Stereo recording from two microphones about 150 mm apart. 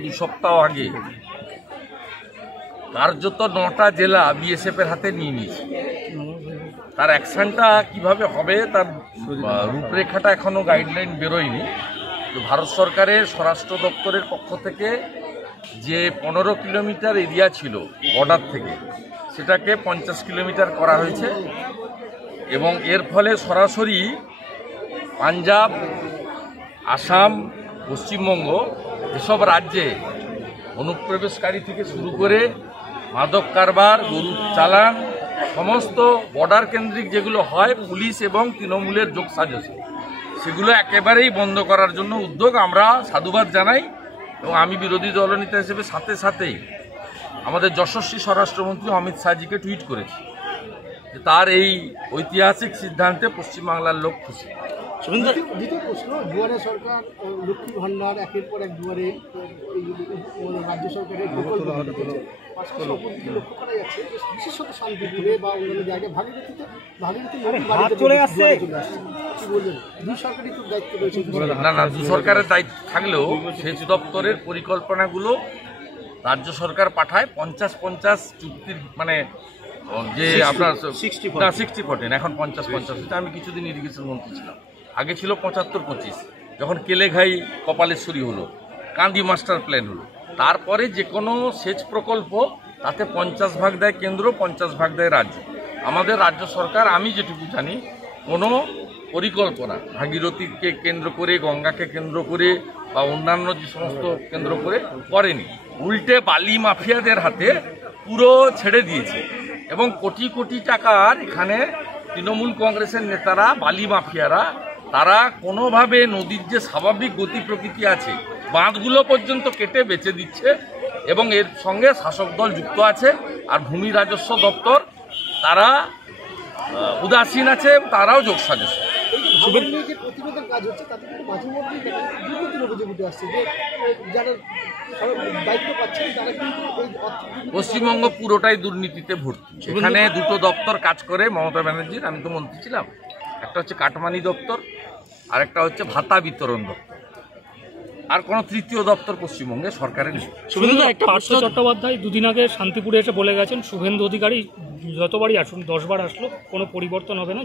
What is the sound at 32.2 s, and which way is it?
A man's voice, 5° right (ahead or behind).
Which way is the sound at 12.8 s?
10° right (ahead or behind).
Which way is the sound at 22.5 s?
10° right (ahead or behind).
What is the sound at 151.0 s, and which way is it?
Speech, 45° right (ahead or behind).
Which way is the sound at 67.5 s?
50° left (ahead or behind).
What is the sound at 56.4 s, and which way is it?
Speech, 55° left (ahead or behind).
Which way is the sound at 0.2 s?
5° right (ahead or behind).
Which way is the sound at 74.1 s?
5° left (ahead or behind).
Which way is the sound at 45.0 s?
Centre (ahead or behind).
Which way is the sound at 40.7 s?
10° right (ahead or behind).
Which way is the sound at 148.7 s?
Centre (ahead or behind).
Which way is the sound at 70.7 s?
15° left (ahead or behind).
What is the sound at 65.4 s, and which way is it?
Speech, 50° left (ahead or behind).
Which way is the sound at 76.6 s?
5° right (ahead or behind).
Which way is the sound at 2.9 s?
5° right (ahead or behind).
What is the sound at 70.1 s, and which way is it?
A man's voice, 45° left (ahead or behind).